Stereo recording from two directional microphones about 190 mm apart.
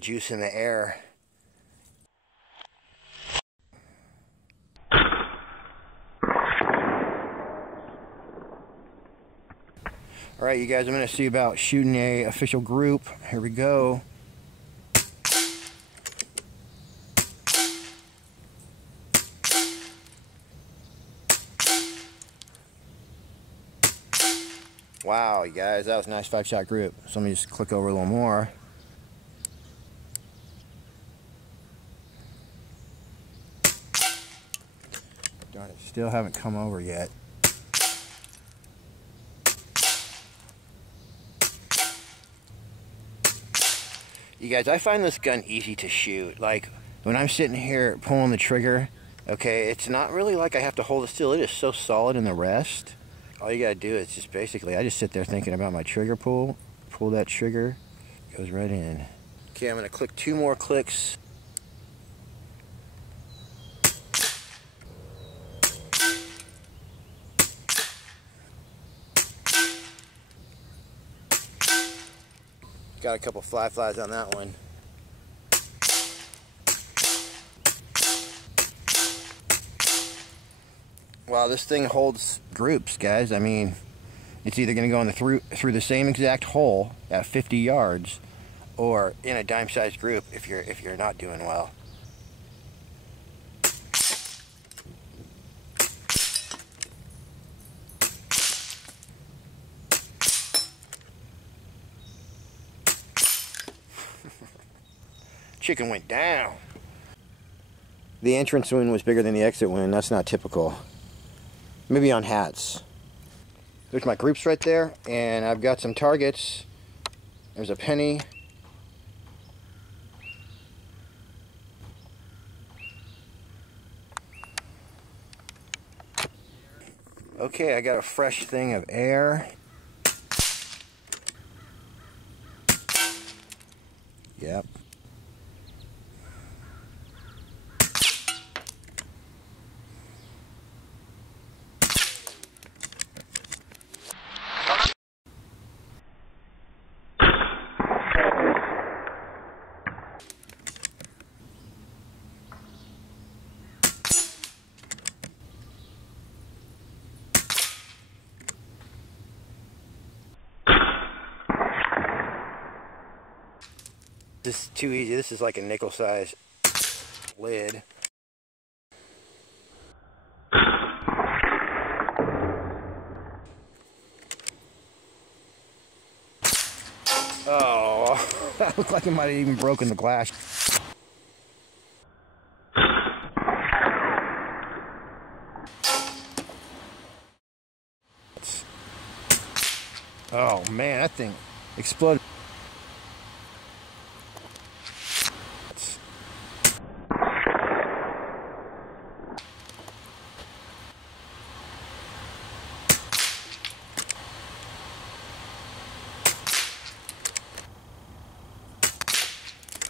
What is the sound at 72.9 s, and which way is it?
Speech, 20° right (ahead or behind).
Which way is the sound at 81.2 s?
45° right (ahead or behind).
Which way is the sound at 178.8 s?
50° right (ahead or behind).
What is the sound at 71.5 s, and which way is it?
Music, centre (ahead or behind).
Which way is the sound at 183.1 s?
Centre (ahead or behind).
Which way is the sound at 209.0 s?
Centre (ahead or behind).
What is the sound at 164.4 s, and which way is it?
Speech, 45° right (ahead or behind).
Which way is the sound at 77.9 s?
Centre (ahead or behind).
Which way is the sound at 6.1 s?
Centre (ahead or behind).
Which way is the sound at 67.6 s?
Centre (ahead or behind).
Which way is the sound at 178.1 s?
45° right (ahead or behind).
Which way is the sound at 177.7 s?
35° right (ahead or behind).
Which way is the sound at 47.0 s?
40° right (ahead or behind).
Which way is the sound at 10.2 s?
40° right (ahead or behind).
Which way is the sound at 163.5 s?
Centre (ahead or behind).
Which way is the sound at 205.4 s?
Centre (ahead or behind).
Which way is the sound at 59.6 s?
60° right (ahead or behind).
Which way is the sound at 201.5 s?
Centre (ahead or behind).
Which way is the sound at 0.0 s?
40° right (ahead or behind).